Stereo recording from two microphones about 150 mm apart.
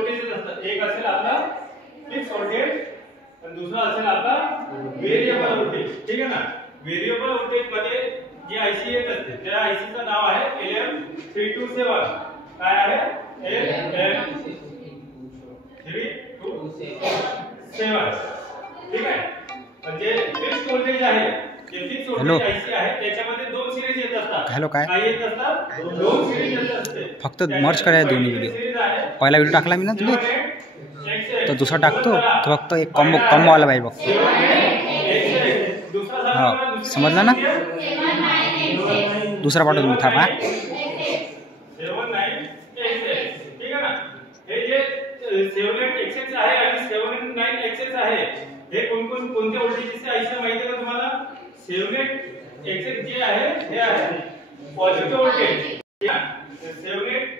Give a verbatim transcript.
एक असेल आपला फिक्स व्होल्टेज आणि दुसरा असेल आपला व्हेरिएबल व्होल्टेज. ठीक आहे ना. व्हेरिएबल व्होल्टेज मध्ये जी आयसी येत असते त्या आयसीचं नाव आहे एल एम थ्री टू सेवन. काय आहे एल एम थ्री टू सेवन. ठीक आहे. म्हणजे फिक्स व्होल्टेज आहे जे फिक्स व्होल्टेज आयसी आहे त्याच्यामध्ये दोन सिरीज येत असतात. हॅलो काय काय येत असतात दोन सिरीज येत असते. फक्त मर्ज करायला दोन्ही व्हिडिओ. पहिला व्हिडिओ टाकला मी ना तुम्ही तो दुसरा टाकतो तो फक्त एक कॉम्बो कॉम्बो वाला पाहिजे बघ. हो समजला ना. दुसरा पाठवतो तुम्ही थांबा. ठीक आहे ना. हे J seven eight x x आहे आणि सेवन नाईन एक्स एक्स आहे हे कोण कोण कोणत्या व्होल्टेजचे आयसी माहिती आहे का तुम्हाला. सेवन एट एक्स एक्स जे आहे हे आहे पॉझिटिव्ह व्होल्टेज. सेवन एट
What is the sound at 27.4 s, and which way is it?
A man's voice, 35° left (ahead or behind).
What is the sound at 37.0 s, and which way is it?
Speech, 30° left (ahead or behind).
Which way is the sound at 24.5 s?
35° left (ahead or behind).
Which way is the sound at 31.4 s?
35° left (ahead or behind).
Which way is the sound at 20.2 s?
20° left (ahead or behind).